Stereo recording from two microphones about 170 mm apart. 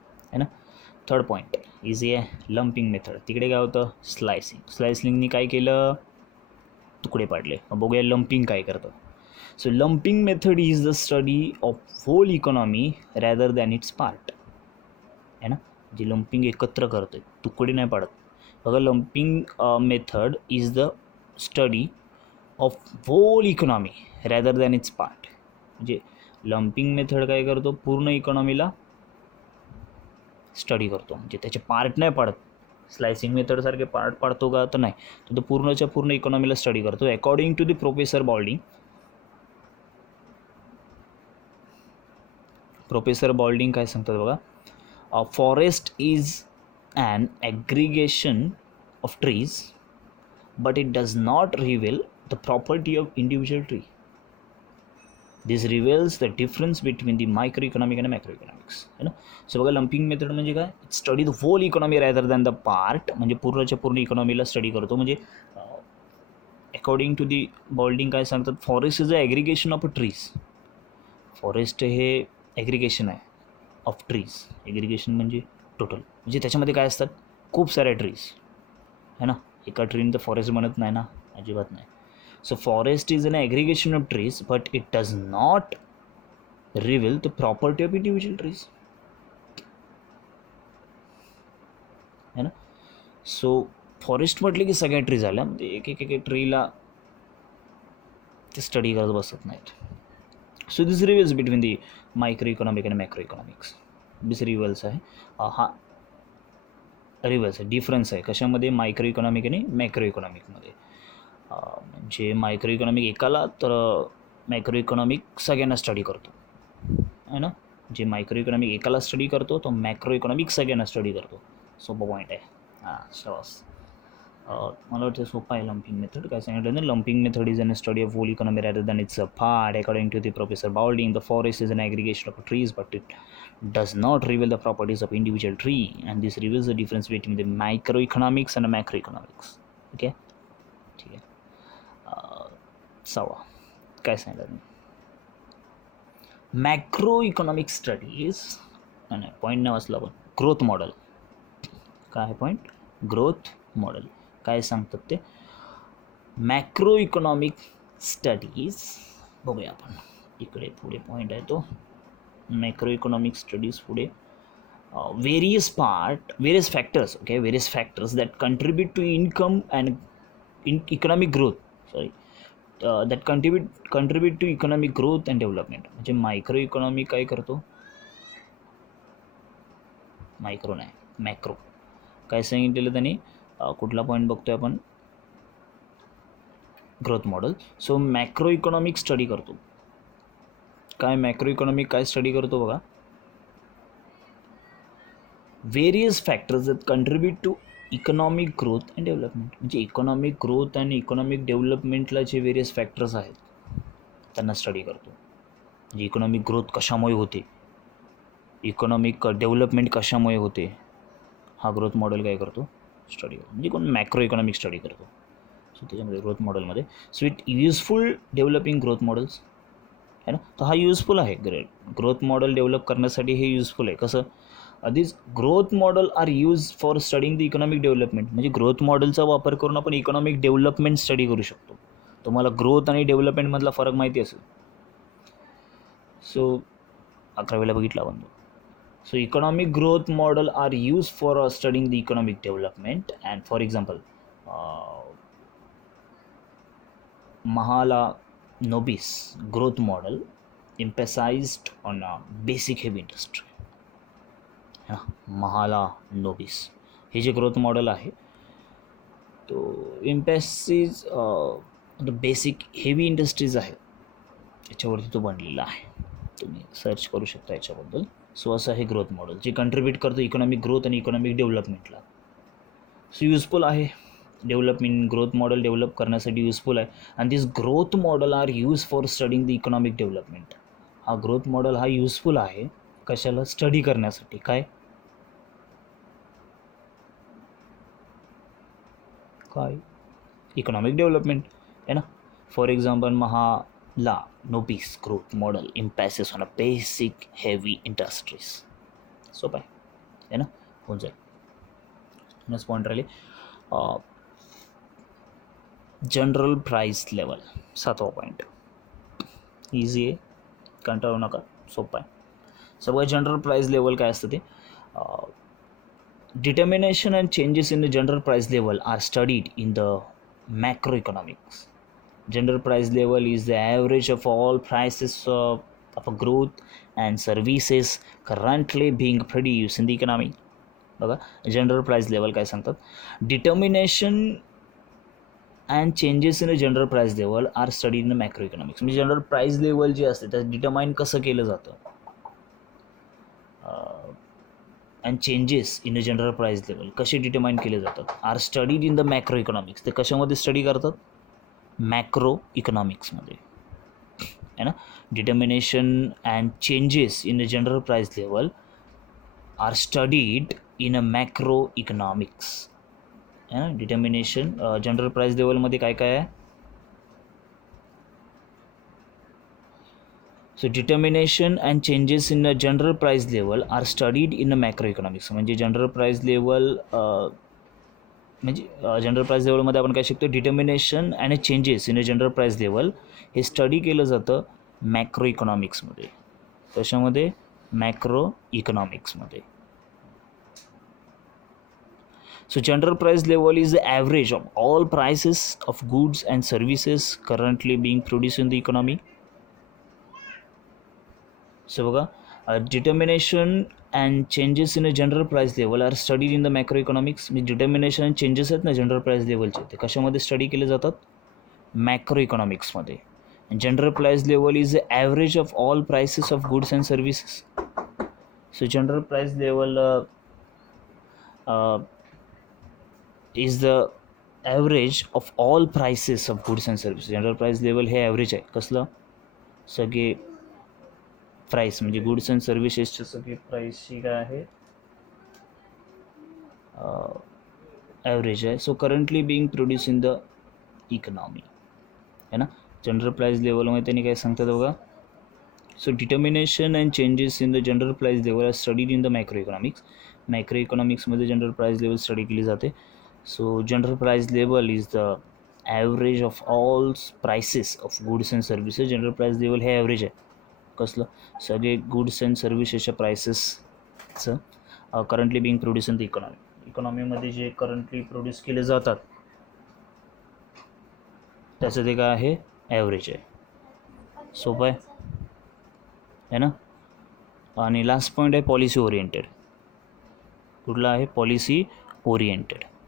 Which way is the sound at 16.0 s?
65° left (ahead or behind).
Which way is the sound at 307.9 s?
90° left.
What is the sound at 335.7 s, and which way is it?
Speech, 65° left (ahead or behind).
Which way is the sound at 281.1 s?
65° left (ahead or behind).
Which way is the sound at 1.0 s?
65° left (ahead or behind).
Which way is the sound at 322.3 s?
65° left (ahead or behind).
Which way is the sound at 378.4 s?
65° left (ahead or behind).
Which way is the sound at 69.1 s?
60° left (ahead or behind).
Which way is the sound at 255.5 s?
65° left (ahead or behind).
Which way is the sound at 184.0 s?
65° left (ahead or behind).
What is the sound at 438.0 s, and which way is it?
Speech, 65° left (ahead or behind).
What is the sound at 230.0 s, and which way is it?
Speech, 55° left (ahead or behind).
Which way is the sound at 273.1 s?
65° left (ahead or behind).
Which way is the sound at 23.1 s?
60° left (ahead or behind).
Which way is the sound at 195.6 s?
65° left (ahead or behind).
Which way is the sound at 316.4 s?
65° left (ahead or behind).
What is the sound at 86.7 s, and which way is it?
Speech, 65° left (ahead or behind).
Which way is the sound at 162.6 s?
65° left (ahead or behind).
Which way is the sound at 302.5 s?
35° left (ahead or behind).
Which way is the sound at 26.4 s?
65° left (ahead or behind).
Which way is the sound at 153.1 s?
65° left (ahead or behind).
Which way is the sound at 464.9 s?
65° left (ahead or behind).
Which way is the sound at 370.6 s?
65° left (ahead or behind).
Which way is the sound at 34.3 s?
65° left (ahead or behind).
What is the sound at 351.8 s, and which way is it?
Speech, 60° left (ahead or behind).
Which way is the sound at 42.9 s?
65° left (ahead or behind).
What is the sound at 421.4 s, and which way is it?
Speech, 65° left (ahead or behind).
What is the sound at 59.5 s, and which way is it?
Speech, 65° left (ahead or behind).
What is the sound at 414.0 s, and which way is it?
Speech, 65° left (ahead or behind).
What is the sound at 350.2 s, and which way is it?
Speech, 90° left.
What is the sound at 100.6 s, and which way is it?
Speech, 65° left (ahead or behind).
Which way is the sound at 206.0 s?
65° left (ahead or behind).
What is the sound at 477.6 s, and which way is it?
Speech, 65° left (ahead or behind).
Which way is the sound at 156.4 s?
65° left (ahead or behind).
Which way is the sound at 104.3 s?
65° left (ahead or behind).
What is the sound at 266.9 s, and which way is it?
Speech, 65° left (ahead or behind).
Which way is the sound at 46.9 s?
65° left (ahead or behind).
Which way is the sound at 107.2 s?
65° left (ahead or behind).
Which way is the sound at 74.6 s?
65° left (ahead or behind).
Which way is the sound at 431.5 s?
65° left (ahead or behind).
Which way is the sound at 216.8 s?
70° left (ahead or behind).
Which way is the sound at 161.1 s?
70° left (ahead or behind).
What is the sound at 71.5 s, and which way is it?
Speech, 65° left (ahead or behind).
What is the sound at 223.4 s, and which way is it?
Speech, 75° left (ahead or behind).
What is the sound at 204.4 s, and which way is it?
Speech, 65° left (ahead or behind).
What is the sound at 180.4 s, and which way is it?
Speech, 65° left (ahead or behind).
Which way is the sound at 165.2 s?
70° left (ahead or behind).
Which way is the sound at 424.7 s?
65° left (ahead or behind).